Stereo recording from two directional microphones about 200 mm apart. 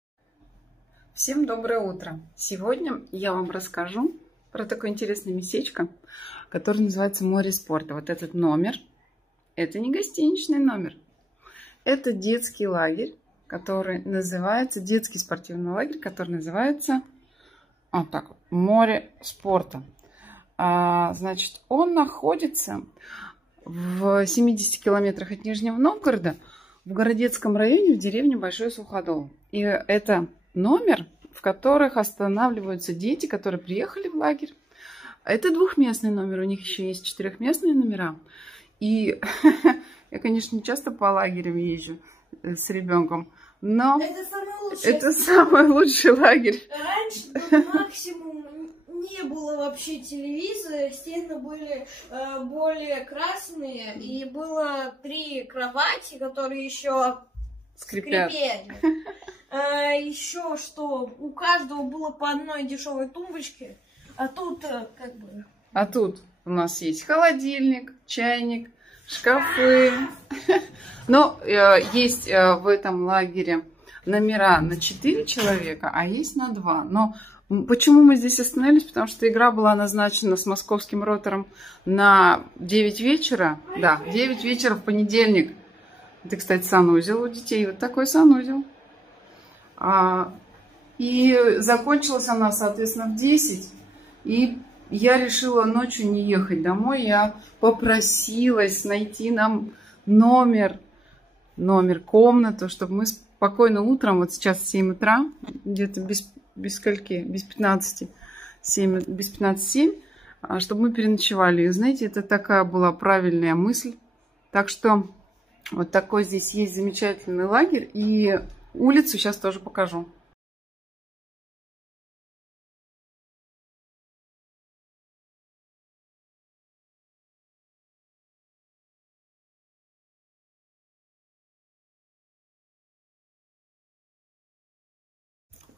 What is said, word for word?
Всем доброе утро! Сегодня я вам расскажу про такое интересное местечко, которое называется Море спорта. Вот этот номер, это не гостиничный номер, это детский лагерь, который называется, детский спортивный лагерь, который называется вот так, Море спорта. А, значит, он находится в семидесяти километрах от Нижнего Новгорода, в Городецком районе, в деревне Большой Суходол. И это номер, в которых останавливаются дети, которые приехали в лагерь. Это двухместный номер, у них еще есть четырехместные номера. И я, конечно, не часто по лагерям езжу с ребенком, но это самый лучший, это самый лучший лагерь. Раньше максимум не было вообще телевизора, стены были э, более красные, и было три кровати, которые еще скрипят. скрипели. А, еще что, у каждого было по одной дешевой тумбочке, а тут как бы... А тут у нас есть холодильник, чайник, шкафы. Но есть в этом лагере номера на четыре человека, а есть на два. Но почему мы здесь остановились? Потому что игра была назначена с московским ротором на девять вечера. Да, девять вечера в понедельник. Это, кстати, санузел у детей. Вот такой санузел. А, и закончилась она, соответственно, в десять. И я решила ночью не ехать домой. Я попросилась найти нам номер, номер, комнату, чтобы мы спокойно утром, вот сейчас семь утра, где-то без, без скольки, без пятнадцати, семь, без пятнадцати семь, чтобы мы переночевали. И, знаете, это такая была правильная мысль. Так что вот такой здесь есть замечательный лагерь. И улицу сейчас тоже покажу.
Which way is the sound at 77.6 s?
10° left (ahead or behind).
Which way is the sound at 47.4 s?
5° right (ahead or behind).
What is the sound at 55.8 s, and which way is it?
A woman's voice, 5° right (ahead or behind).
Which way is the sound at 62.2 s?
Centre (ahead or behind).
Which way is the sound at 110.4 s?
5° left (ahead or behind).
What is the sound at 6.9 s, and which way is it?
Speech, 20° left (ahead or behind).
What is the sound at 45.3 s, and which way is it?
A woman's voice, 5° left (ahead or behind).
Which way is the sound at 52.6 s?
20° right (ahead or behind).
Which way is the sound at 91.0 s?
10° right (ahead or behind).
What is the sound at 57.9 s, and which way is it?
A woman's voice, centre (ahead or behind).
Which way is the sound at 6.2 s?
30° left (ahead or behind).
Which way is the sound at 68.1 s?
Centre (ahead or behind).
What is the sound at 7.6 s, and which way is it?
Speech, 10° left (ahead or behind).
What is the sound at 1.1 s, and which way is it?
Speech, 10° left (ahead or behind).